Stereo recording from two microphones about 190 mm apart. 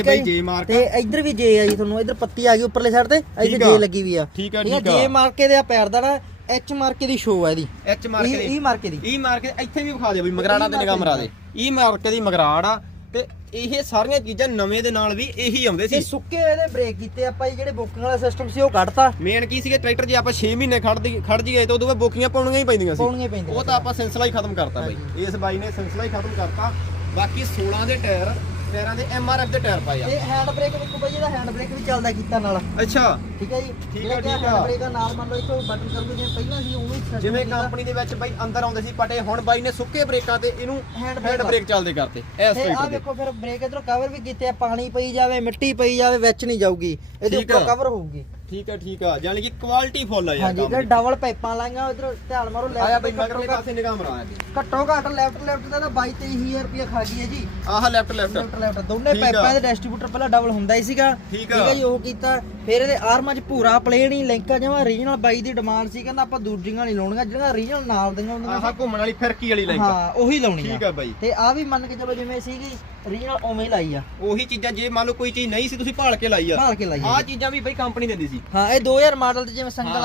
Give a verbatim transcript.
ਜੇ ਮਾਰ ਕੇ ਤੇ ਇੱਧਰ ਵੀ ਜੇ ਆ ਜੀ ਤੁਹਾਨੂੰ ਇੱਧਰ ਪੱਤੀ ਆ ਗਈ ਉੱਪਰਲੇ ਸਾਈਡ ਤੇ ਇੱਥੇ ਜੇ ਲੱਗੀ ਵੀ ਆ ਠੀਕ ਆ ਠੀਕ ਆ ਜੇ ਮਾਰਕੇ ਦੇ ਆ ਪੈਰ ਦਾ ਨਾ ਐਚ ਮਾਰਕੇ ਦੀ ਸ਼ੋ ਆ ਇਹਦੀ ਐਚ ਮਾਰਕੇ ਦੀ ਈ ਮਾਰਕੇ ਦੀ ਈ ਮਾਰਕੇ ਇੱਥੇ ਵੀ ਵਿਖਾ ਦੇ ਬਈ ਮਗਰਾੜਾ ਤੇ ਨਿਗਾਹ ਮਰਾ ਦੇ ਈ ਮਾਰਕੇ ਦੀ ਮਗਰਾੜ ਆ ਤੇ ਇਹ ਸਾਰੀਆਂ ਚੀਜ਼ਾਂ ਨਵੇਂ ਦੇ ਨਾਲ ਵੀ ਇਹੀ ਆਉਂਦੇ ਸੀ ਸੁੱਕੇ ਇਹਦੇ ਬ੍ਰੇਕ ਕੀਤੇ ਆਪਾਂ ਜਿਹੜੇ ਬੁਕਿੰਗ ਵਾਲਾ ਸਿਸਟਮ ਸੀ ਉਹ ਕੱਢਤਾ ਮੇਨ ਕੀ ਸੀਗੇ ਟਰੈਕਟਰ ਜੇ ਆਪਾਂ ਛੇ ਮਹੀਨੇ ਖੜ ਦੀ ਖੜ ਜੀਏ ਤਾਂ ਉਦੋਂ ਬਾਅਦ ਬੁਕਿੰਗਾਂ ਪਾਉਣੀਆਂ ਹੀ ਪੈਂਦੀਆਂ ਸੀ ਪਾਉਣੀਆਂ ਪੈਂਦੀਆਂ ਉਹ ਤਾਂ ਆਪਾਂ ਸਿਲਸਿਲਾ ਹੀ ਖਤਮ ਕਰਤਾ ਬਈ ਇਸ ਬਾਈ ਨੇ ਸਿਲਸਿਲਾ ਹੀ ਖਤਮ ਕਰਤਾ ਬਾਕੀ ਸੋਲਾਂ ਦੇ ਟਾਇਰ ਟਾਇਰਾਂ ਦੇ ਐਮ ਆਰ ਐਫ ਦੇ ਟਾਇਰ ਪਾਏ ਆ ਇਹ ਹੈਂਡ ਬ੍ਰੇਕ ਵੇਖੋ ਬਾਈ ਇਹਦਾ ਹੈਂਡ ਬ੍ਰੇਕ ਵੀ ਚੱਲਦਾ ਕੀਤਾ ਨਾਲ ਅੱਛਾ ਠੀਕ ਹੈ ਜੀ ਠੀਕ ਹੈ ਠੀਕ ਹੈ ਹੈਂਡ ਬ੍ਰੇਕ ਨਾਲ ਮੰਨ ਲਓ ਇੱਥੋਂ ਬਟਨ ਕਰੂਗੇ ਜਿਵੇਂ ਪਹਿਲਾਂ ਸੀ ਉਵੇਂ ਜਿਵੇਂ ਕੰਪਨੀ ਦੇ ਵਿੱਚ ਬਾਈ ਅੰਦਰ ਆਉਂਦੇ ਸੀ ਪਟੇ ਹੁਣ ਬਾਈ ਨੇ ਸੁੱਕੇ ਬ੍ਰੇਕਾਂ ਤੇ ਇਹਨੂੰ ਹੈਂਡ ਬ੍ਰੇਕ ਚੱਲਦੇ ਕਰਤੇ ਇਸ ਤਰੀਕੇ ਆ ਦੇਖੋ ਫਿਰ ਬ੍ਰੇਕ ਇਧਰੋਂ ਕਵਰ ਵੀ ਕੀਤੇ ਆ ਪਾਣੀ ਪਈ ਜਾਵੇ ਮਿੱਟੀ ਪਈ ਜਾਵੇ ਵਿੱਚ ਨਹੀਂ ਜਾਊਗੀ ਇਹਦੇ ਉੱਪਰ ਕਵਰ ਹੋਊਗੀ ਠੀਕ ਹੈ ਠੀਕ ਆ ਯਾਨੀ ਕਿ ਕੁਆਲਿਟੀ ਫੁੱਲ ਆ ਯਾਰ ਹਾਂਜੀ ਡਬਲ ਪਾਈਪਾਂ ਲਾਈਆਂ ਇਧਰ ਧਿਆਨ ਮਾਰੋ ਲੈਫਟ ਬਈ ਮਗਰਲੇ ਪਾਸੇ ਨਿਗਾਹ ਮਾਰਾ ਘੱਟੋ ਘੱਟ ਲੈਫਟ ਲੈਫਟ ਦਾ ਬਾਈ ਤੇਈ ਹਜ਼ਾਰ ਰੁਪਏ ਖਾ ਗਈ ਹੈ ਜੀ ਆਹ ਲੈਫਟ ਲੈਫਟ ਲੈਫਟ ਦੋਨੇ ਪਾਈਪਾਂ ਦੇ ਡਿਸਟ੍ਰੀਬਿਊਟਰ ਪਹਿਲਾਂ ਡਬਲ ਹੁੰਦਾ ਹੀ ਸੀਗਾ ਠੀਕ ਹੈ ਜੀ ਉਹ ਕੀਤਾ ਫਿਰ ਇਹਦੇ ਆਰਮਾਂ 'ਚ ਪੂਰਾ ਪਲੇਨ ਹੀ ਲਿੰਕ ਆ ਜਿਵੇਂ ਰੀਜਨਲ ਬਾਈ ਦੀ ਡਿਮਾਂਡ ਸੀ ਕਹਿੰਦਾ ਆਪਾਂ ਦੂਜੀਆਂ ਨਹੀਂ ਲਾਉਣੀਆਂ ਜਿਹੜੀਆਂ ਰੀਜਨਲ ਨਾਲ ਦੀਆਂ ਹੁੰਦੀਆਂ ਆਹ ਘੁੰਮਣ ਵਾਲੀ ਫਿਰਕੀ ਵਾਲੀ ਲਿੰਕ ਹਾਂ ਉਹੀ ਲਾਉਣੀ ਆ ਠੀਕ ਹੈ ਬਾਈ ਤੇ ਆ ਵੀ ਮੰਨ ਕੇ ਚਲੋ ਜਿਵੇਂ ਸੀਗੀ ਰੀਜਨਲ ਉਵੇਂ ਲਾਈ ਆ ਉਹੀ ਚੀਜ਼ਾਂ ਜੇ ਮੰਨ ਲਓ ਕੋਈ ਚੀਜ਼ ਨਹੀਂ ਸੀ ਤੁਸੀਂ ਭਾਲ ਕੇ ਲਾਈ ਆ ਭਾਲ ਕੇ ਲਾਈ ਆ ਆਹ ਚੀਜ਼ਾਂ ਵੀ ਬਾਈ ਕੰਪਨੀ ਦਿੰਦੀ ਸੀ ਹਾਂ ਇਹ ਦੋ ਹਜ਼ਾਰ ਮਾਡਲ ਤੇ ਜਿਵੇਂ ਸੰਗਲ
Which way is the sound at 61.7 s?
30° left (ahead or behind).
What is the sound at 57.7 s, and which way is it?
A man's voice, 5° left (ahead or behind).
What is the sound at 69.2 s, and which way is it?
Speech, 25° left (ahead or behind).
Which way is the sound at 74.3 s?
35° left (ahead or behind).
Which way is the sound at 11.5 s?
30° left (ahead or behind).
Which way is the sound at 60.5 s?
65° left (ahead or behind).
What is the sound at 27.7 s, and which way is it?
Speech, 50° left (ahead or behind).